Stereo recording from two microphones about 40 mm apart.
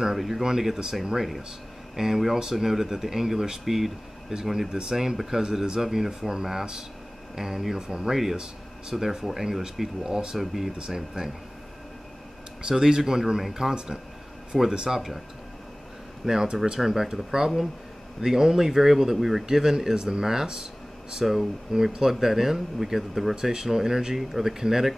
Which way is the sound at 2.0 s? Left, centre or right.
Centre.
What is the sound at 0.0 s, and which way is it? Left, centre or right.
Speech, centre.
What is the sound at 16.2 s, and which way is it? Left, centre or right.
Speech, centre.